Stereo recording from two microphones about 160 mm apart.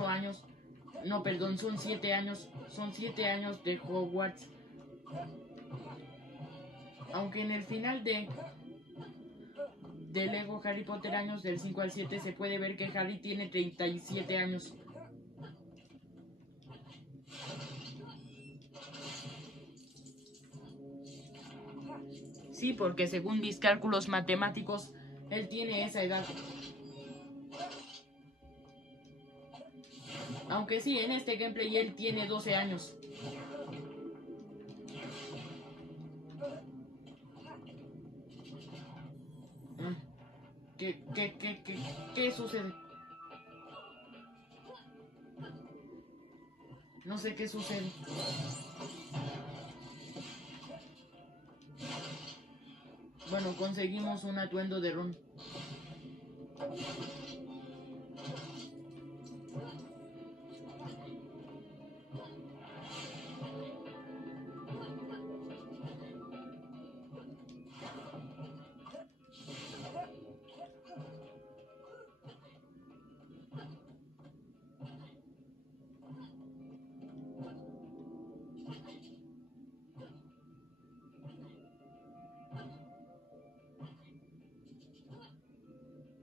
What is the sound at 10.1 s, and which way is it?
Speech, 25° left (ahead or behind).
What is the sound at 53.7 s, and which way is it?
Speech, 25° left (ahead or behind).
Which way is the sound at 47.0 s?
20° left (ahead or behind).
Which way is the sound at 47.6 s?
Centre (ahead or behind).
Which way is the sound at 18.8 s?
Centre (ahead or behind).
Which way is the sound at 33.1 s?
Centre (ahead or behind).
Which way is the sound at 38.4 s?
Centre (ahead or behind).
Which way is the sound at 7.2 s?
25° left (ahead or behind).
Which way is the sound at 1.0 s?
25° left (ahead or behind).